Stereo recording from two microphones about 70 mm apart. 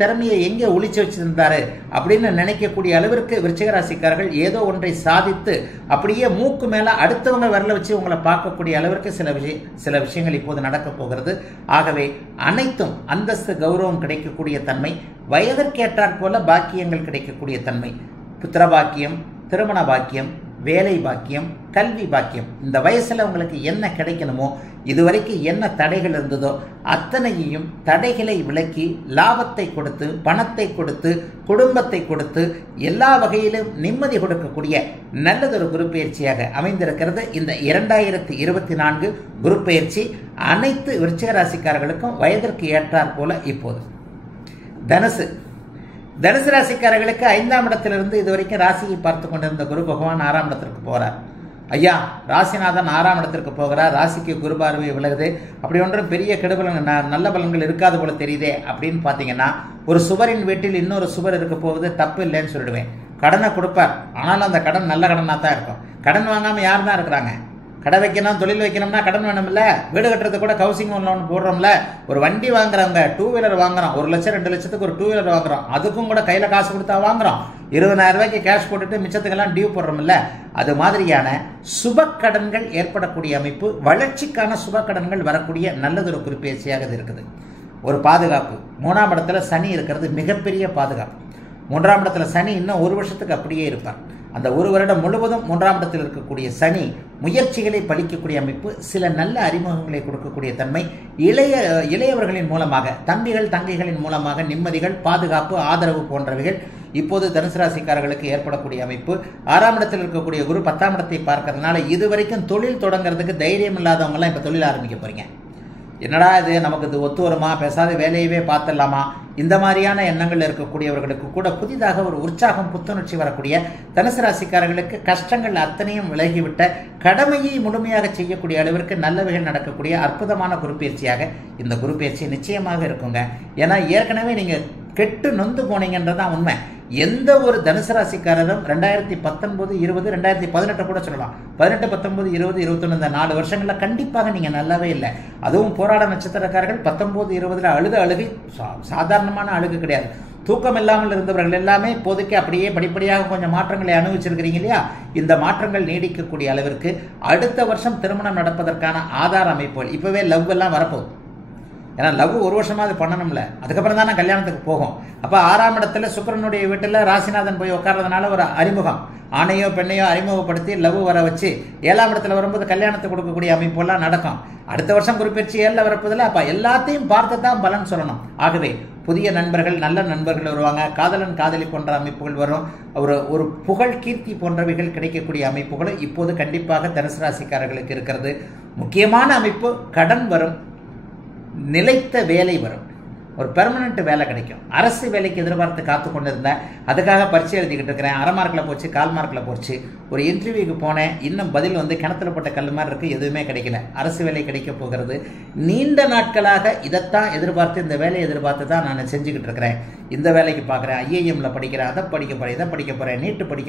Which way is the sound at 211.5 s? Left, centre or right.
Centre.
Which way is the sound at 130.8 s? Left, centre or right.
Centre.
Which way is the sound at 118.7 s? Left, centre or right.
Centre.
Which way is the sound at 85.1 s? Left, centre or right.
Centre.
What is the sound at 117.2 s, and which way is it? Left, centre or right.
A man's voice, centre.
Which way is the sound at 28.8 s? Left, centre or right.
Centre.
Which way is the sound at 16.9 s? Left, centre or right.
Centre.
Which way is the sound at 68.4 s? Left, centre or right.
Centre.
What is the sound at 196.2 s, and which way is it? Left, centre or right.
Speech, centre.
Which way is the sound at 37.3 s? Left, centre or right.
Centre.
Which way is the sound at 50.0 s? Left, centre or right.
Centre.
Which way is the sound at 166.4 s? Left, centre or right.
Centre.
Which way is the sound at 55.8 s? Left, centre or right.
Centre.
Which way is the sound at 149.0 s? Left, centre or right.
Centre.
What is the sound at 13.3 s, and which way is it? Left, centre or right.
Speech, centre.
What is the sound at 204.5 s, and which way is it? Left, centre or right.
Speech, centre.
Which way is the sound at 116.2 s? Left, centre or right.
Centre.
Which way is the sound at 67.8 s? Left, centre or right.
Centre.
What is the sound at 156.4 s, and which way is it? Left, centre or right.
Speech, centre.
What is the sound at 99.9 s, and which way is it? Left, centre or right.
A man's voice, centre.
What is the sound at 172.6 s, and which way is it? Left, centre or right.
Speech, centre.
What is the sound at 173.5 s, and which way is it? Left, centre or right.
Speech, centre.